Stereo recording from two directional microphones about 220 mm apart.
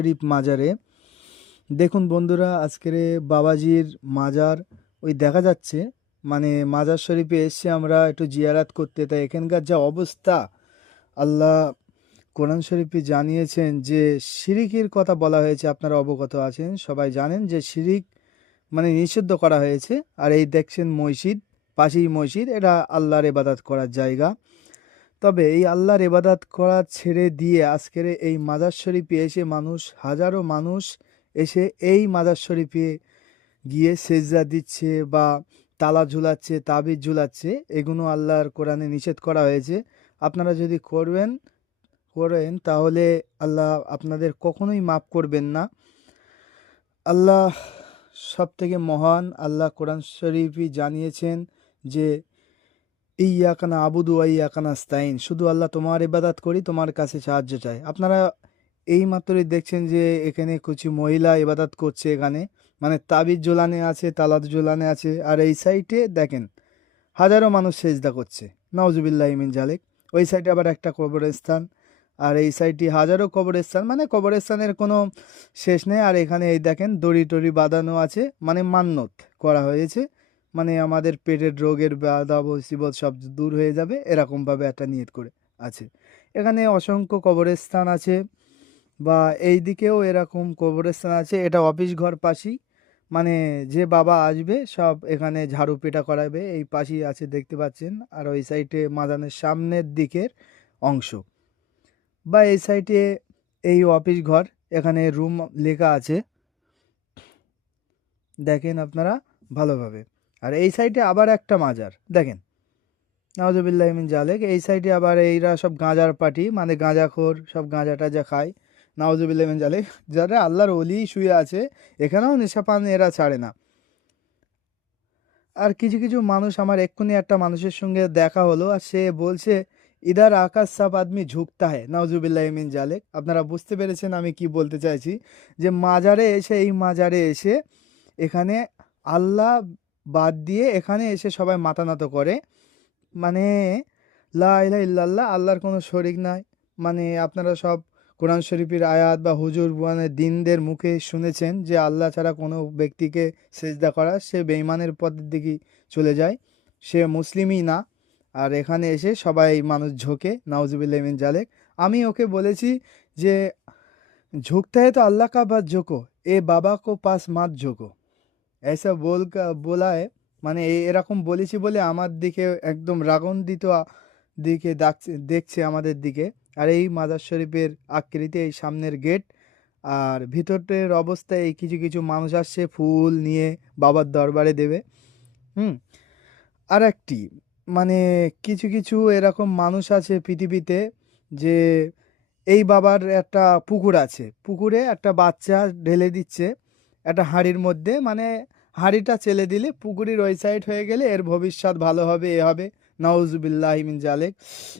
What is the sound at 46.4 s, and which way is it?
Speech, 30° left (ahead or behind).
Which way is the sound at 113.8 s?
40° left (ahead or behind).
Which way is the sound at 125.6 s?
40° left (ahead or behind).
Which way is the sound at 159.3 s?
30° left (ahead or behind).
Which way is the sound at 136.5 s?
35° left (ahead or behind).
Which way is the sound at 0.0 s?
30° left (ahead or behind).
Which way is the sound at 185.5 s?
35° left (ahead or behind).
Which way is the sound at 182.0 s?
40° left (ahead or behind).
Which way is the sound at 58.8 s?
40° left (ahead or behind).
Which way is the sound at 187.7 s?
35° left (ahead or behind).